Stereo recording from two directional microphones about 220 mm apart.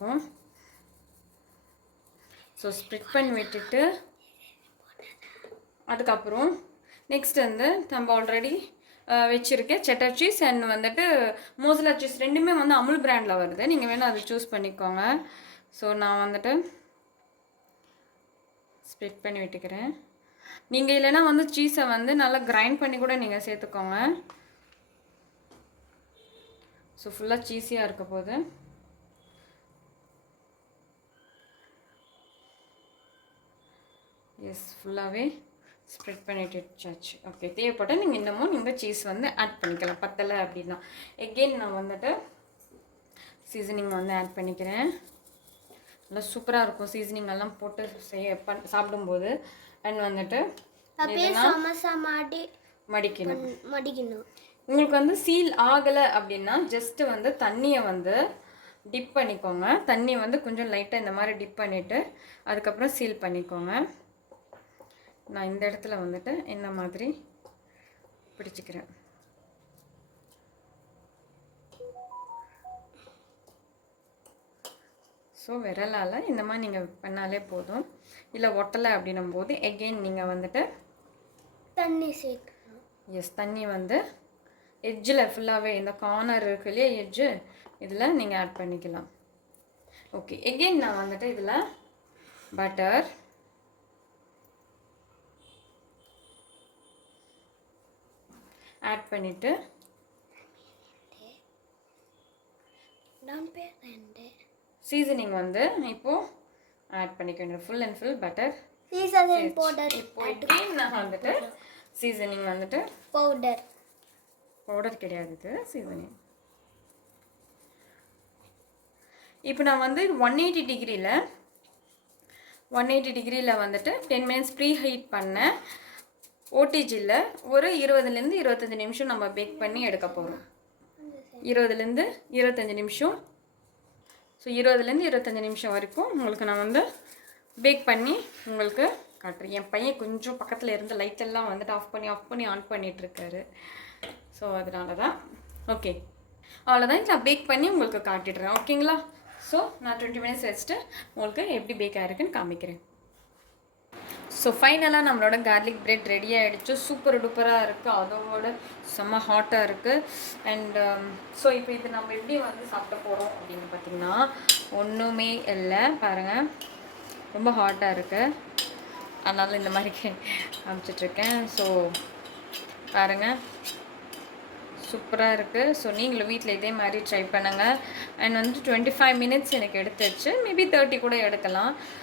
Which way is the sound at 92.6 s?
50° left (ahead or behind).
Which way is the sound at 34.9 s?
50° left (ahead or behind).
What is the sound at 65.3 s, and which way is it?
A woman's voice, 55° left (ahead or behind).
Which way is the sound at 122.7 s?
50° left (ahead or behind).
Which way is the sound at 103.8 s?
50° right (ahead or behind).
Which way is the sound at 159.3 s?
50° left (ahead or behind).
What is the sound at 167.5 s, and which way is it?
A woman's voice, 45° left (ahead or behind).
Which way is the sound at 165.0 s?
45° left (ahead or behind).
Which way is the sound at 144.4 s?
50° left (ahead or behind).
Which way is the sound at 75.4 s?
50° left (ahead or behind).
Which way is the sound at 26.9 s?
50° left (ahead or behind).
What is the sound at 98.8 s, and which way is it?
A woman's voice, 50° left (ahead or behind).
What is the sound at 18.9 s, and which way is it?
A woman's voice, 50° left (ahead or behind).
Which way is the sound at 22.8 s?
50° left (ahead or behind).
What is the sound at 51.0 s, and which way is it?
A woman's voice, 55° right (ahead or behind).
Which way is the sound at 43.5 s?
50° left (ahead or behind).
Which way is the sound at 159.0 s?
50° left (ahead or behind).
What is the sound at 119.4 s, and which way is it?
A woman's voice, 50° left (ahead or behind).